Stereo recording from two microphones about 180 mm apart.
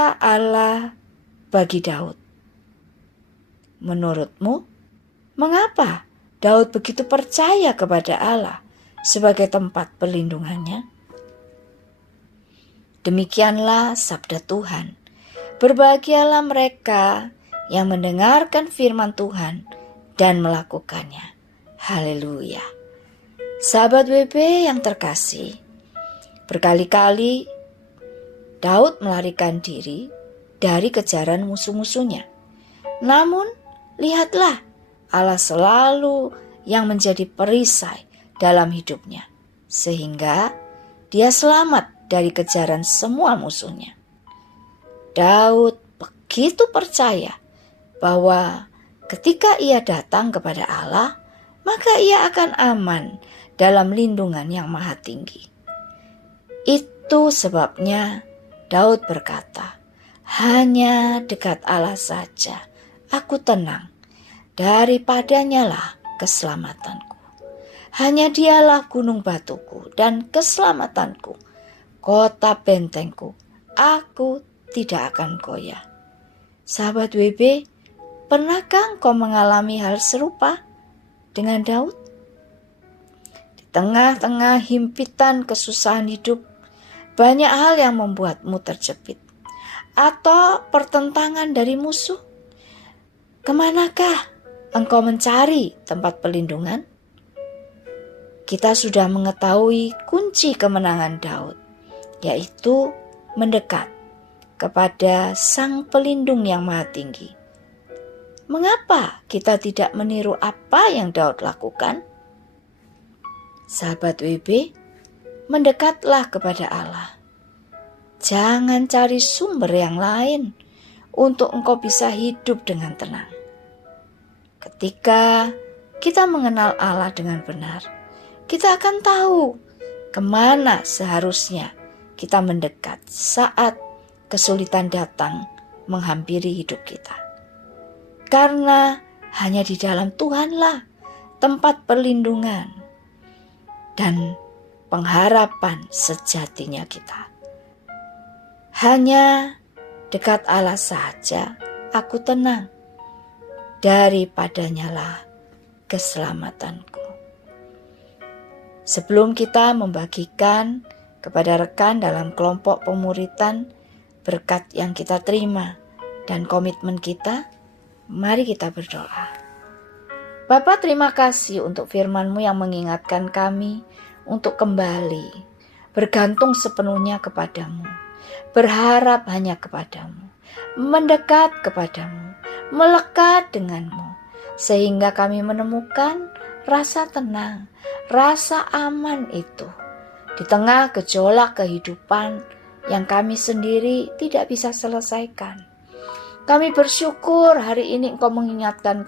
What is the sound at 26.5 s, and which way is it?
Speech, 35° left (ahead or behind).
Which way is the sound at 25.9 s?
35° left (ahead or behind).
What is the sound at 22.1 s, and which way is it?
Speech, 35° left (ahead or behind).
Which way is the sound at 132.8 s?
35° left (ahead or behind).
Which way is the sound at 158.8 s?
30° left (ahead or behind).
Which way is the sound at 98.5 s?
35° left (ahead or behind).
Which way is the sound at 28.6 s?
35° left (ahead or behind).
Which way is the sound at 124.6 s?
35° left (ahead or behind).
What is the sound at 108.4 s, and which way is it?
Speech, 35° left (ahead or behind).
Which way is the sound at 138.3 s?
35° left (ahead or behind).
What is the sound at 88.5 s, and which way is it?
Speech, 35° left (ahead or behind).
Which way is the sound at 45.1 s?
35° left (ahead or behind).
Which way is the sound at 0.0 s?
35° left (ahead or behind).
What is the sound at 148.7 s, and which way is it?
Speech, 35° left (ahead or behind).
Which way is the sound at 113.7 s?
35° left (ahead or behind).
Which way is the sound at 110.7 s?
35° left (ahead or behind).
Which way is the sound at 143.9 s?
35° left (ahead or behind).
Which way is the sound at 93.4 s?
30° left (ahead or behind).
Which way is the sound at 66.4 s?
35° left (ahead or behind).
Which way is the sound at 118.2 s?
35° left (ahead or behind).